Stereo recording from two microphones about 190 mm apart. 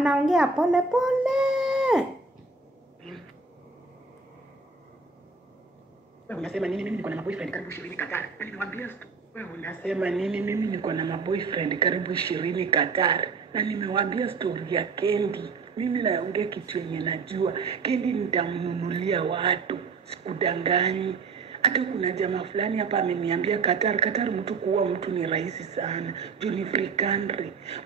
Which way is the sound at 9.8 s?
5° right (ahead or behind).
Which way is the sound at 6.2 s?
5° left (ahead or behind).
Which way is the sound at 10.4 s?
15° right (ahead or behind).